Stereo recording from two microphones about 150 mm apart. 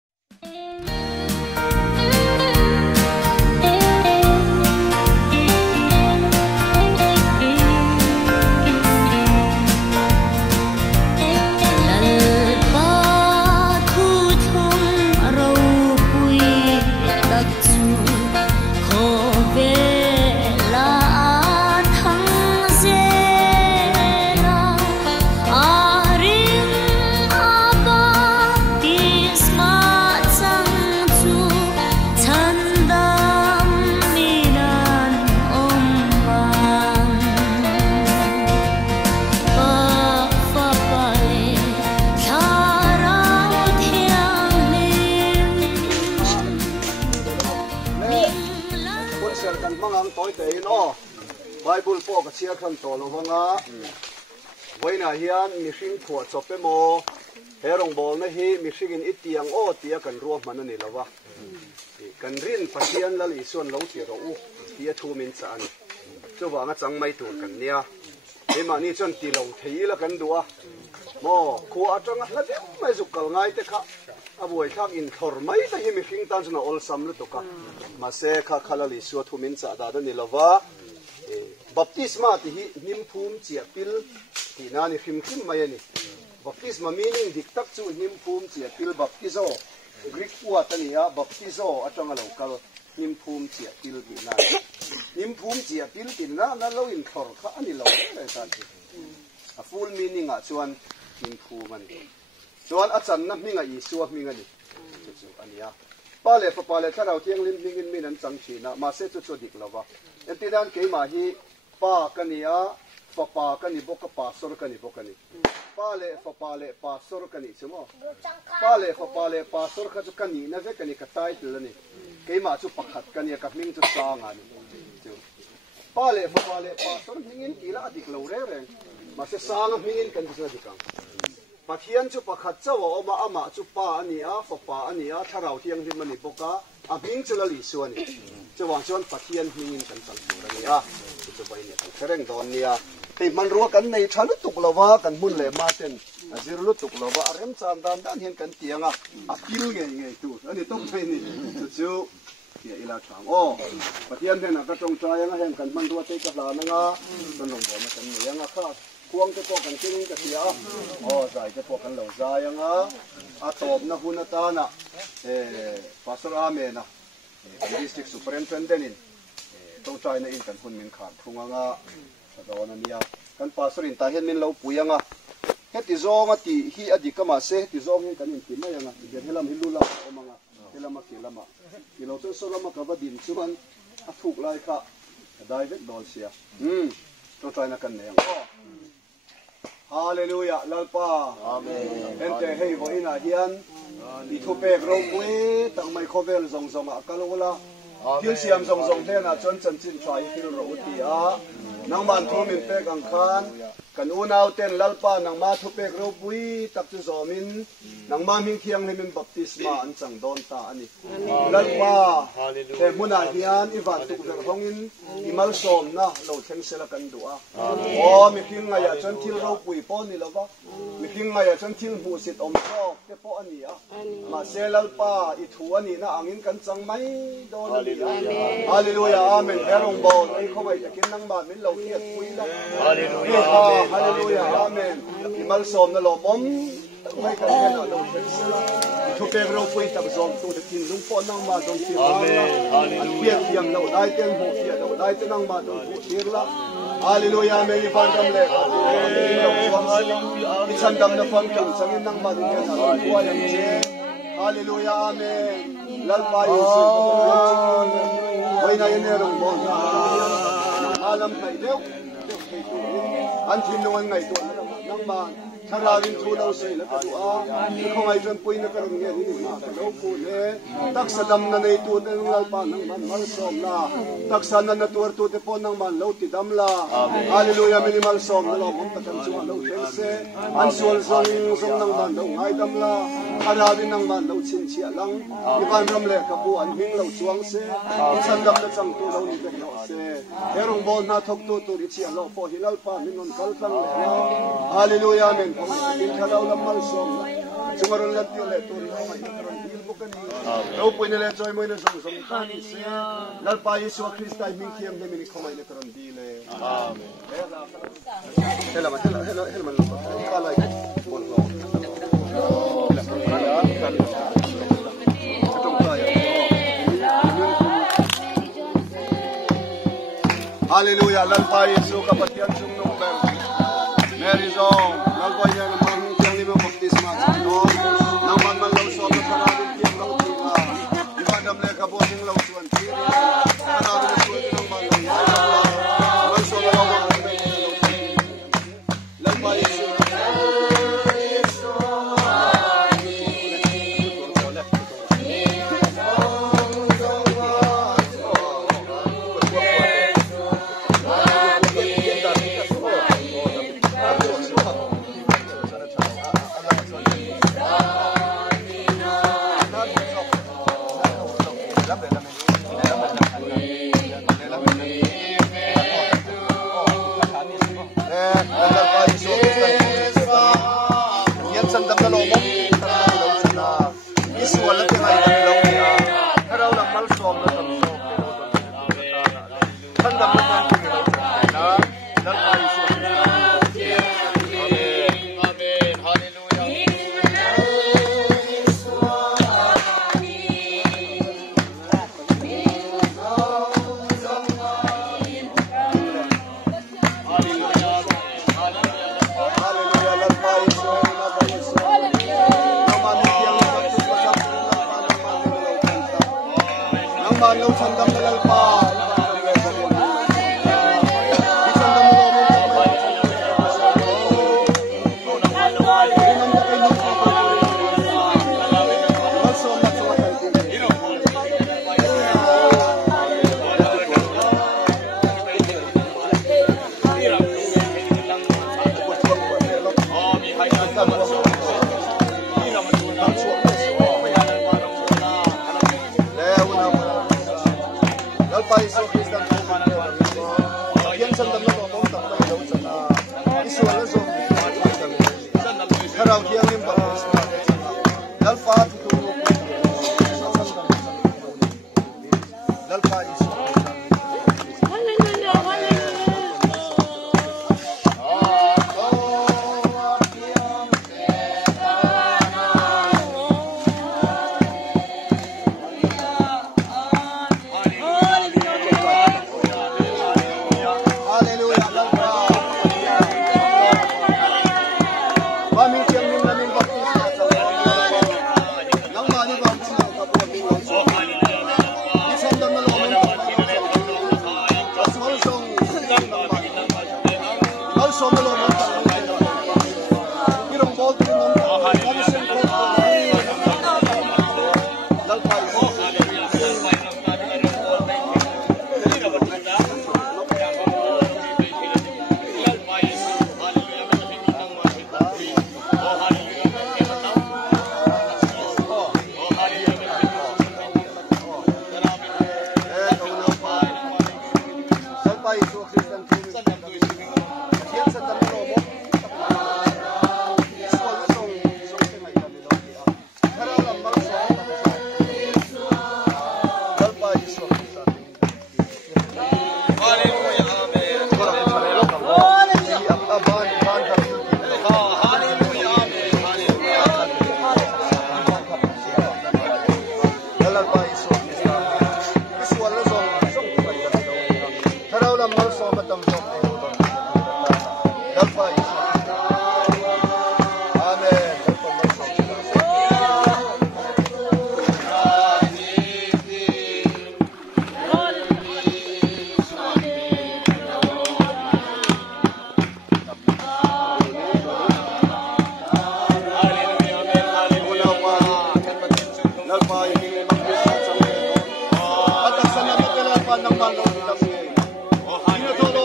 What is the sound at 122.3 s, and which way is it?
Speech, 20° left (ahead or behind).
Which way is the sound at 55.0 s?
10° left (ahead or behind).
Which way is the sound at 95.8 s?
25° left (ahead or behind).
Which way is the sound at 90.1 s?
25° left (ahead or behind).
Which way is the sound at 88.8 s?
15° left (ahead or behind).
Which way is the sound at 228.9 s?
10° left (ahead or behind).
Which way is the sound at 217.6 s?
55° left (ahead or behind).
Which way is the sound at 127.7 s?
15° left (ahead or behind).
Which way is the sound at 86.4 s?
15° left (ahead or behind).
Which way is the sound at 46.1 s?
Centre (ahead or behind).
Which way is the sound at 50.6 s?
10° left (ahead or behind).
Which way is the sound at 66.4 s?
10° left (ahead or behind).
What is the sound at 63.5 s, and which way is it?
Speech, 15° left (ahead or behind).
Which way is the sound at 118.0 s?
55° right (ahead or behind).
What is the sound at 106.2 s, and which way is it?
Speech, 20° left (ahead or behind).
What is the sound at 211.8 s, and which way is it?
Speech, 20° left (ahead or behind).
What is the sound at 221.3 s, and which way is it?
Speech, 15° right (ahead or behind).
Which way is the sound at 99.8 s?
20° left (ahead or behind).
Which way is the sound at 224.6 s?
10° right (ahead or behind).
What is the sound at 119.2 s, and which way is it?
Speech, 15° left (ahead or behind).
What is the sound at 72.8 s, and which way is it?
Speech, 10° left (ahead or behind).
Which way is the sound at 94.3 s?
15° right (ahead or behind).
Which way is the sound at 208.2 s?
15° left (ahead or behind).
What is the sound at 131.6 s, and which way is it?
Speech, 10° left (ahead or behind).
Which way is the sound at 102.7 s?
15° left (ahead or behind).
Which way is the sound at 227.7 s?
65° left (ahead or behind).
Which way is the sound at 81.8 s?
20° left (ahead or behind).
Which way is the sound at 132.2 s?
20° left (ahead or behind).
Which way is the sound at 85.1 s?
25° left (ahead or behind).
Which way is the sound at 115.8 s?
20° left (ahead or behind).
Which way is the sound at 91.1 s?
15° left (ahead or behind).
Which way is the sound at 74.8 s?
5° left (ahead or behind).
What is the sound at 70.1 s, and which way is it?
Speech, 15° left (ahead or behind).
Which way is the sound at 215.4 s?
10° left (ahead or behind).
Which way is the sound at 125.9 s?
15° left (ahead or behind).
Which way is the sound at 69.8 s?
5° left (ahead or behind).